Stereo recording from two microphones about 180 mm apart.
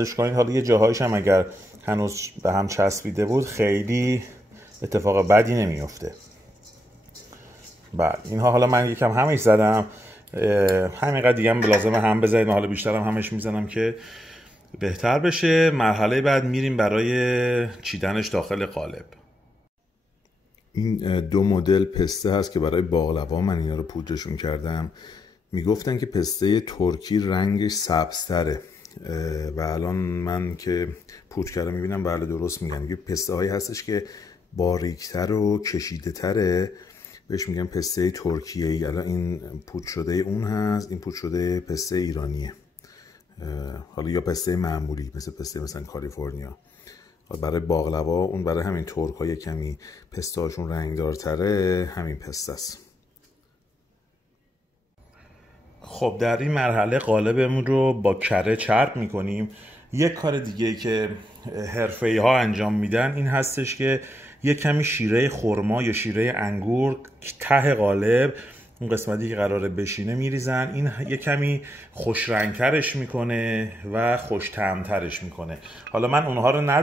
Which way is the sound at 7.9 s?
15° right (ahead or behind).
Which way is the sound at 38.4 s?
20° left (ahead or behind).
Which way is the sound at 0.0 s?
15° right (ahead or behind).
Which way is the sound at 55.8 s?
Centre (ahead or behind).